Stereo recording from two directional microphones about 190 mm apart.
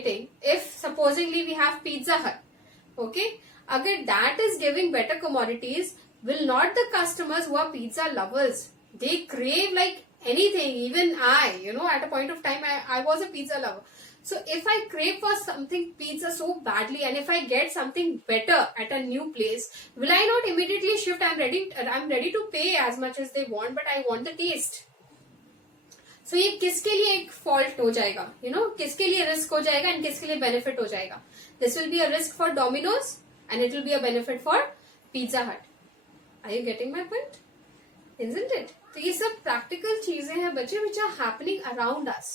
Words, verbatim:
if supposingly we have Pizza Hut, okay, again that is giving better commodities, will not the customers who are pizza lovers, they crave like anything, even I, you know, at a point of time I, I was a pizza lover. So if I crave for something pizza so badly and if I get something better at a new place, will I not immediately shift? I'm ready, I'm ready to pay as much as they want, but I want the taste. So ये किसके लिए एक fault हो जाएगा, you know, किसके लिए risk हो जाएगा and किसके लिए benefit हो जाएगा. This will be a risk for Domino's and it will be a benefit for Pizza Hut. Are you getting my point? Isn't it? तो ये सब practical चीजें हैं बच्चे which are happening around us.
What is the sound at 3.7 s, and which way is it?
A woman's voice, 15° right (ahead or behind).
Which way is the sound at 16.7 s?
15° right (ahead or behind).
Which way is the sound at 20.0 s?
15° right (ahead or behind).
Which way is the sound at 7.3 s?
15° right (ahead or behind).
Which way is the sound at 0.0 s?
15° right (ahead or behind).